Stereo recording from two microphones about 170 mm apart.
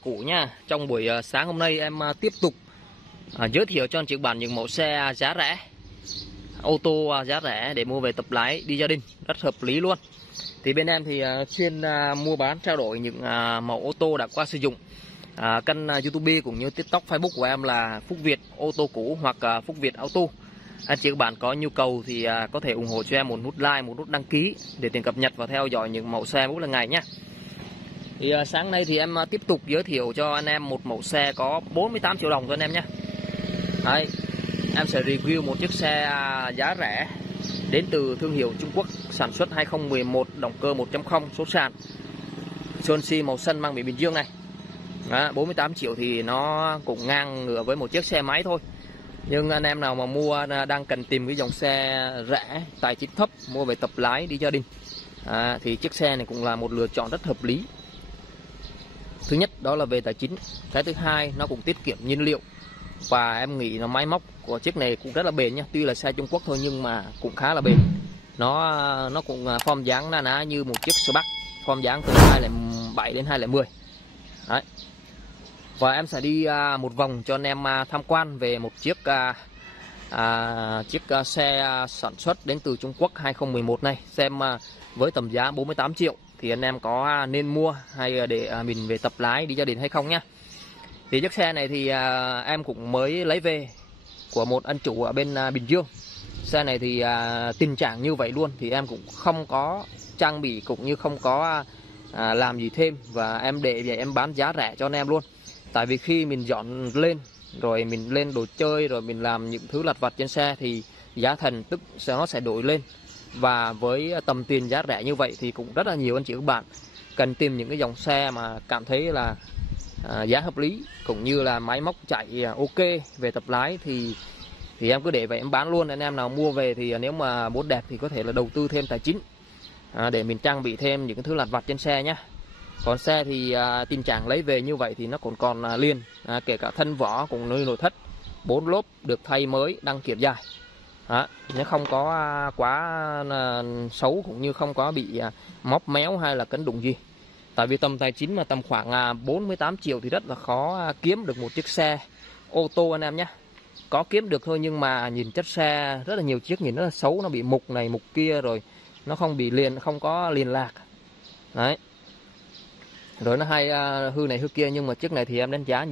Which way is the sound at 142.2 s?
15° left (ahead or behind).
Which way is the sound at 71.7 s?
20° left (ahead or behind).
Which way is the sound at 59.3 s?
15° left (ahead or behind).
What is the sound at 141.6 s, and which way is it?
Speech, 15° left (ahead or behind).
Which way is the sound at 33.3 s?
60° right (ahead or behind).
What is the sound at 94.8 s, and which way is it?
Speech, 10° left (ahead or behind).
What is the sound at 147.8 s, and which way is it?
Speech, 40° left (ahead or behind).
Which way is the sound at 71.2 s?
Centre (ahead or behind).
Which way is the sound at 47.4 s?
10° left (ahead or behind).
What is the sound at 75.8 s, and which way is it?
Speech, 20° left (ahead or behind).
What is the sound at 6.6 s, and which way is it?
A man's voice, 5° left (ahead or behind).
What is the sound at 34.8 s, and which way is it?
Speech, 10° left (ahead or behind).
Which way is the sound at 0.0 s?
10° left (ahead or behind).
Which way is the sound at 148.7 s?
20° left (ahead or behind).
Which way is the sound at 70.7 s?
Centre (ahead or behind).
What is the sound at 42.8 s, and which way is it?
Speech, centre (ahead or behind).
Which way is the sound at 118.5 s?
20° left (ahead or behind).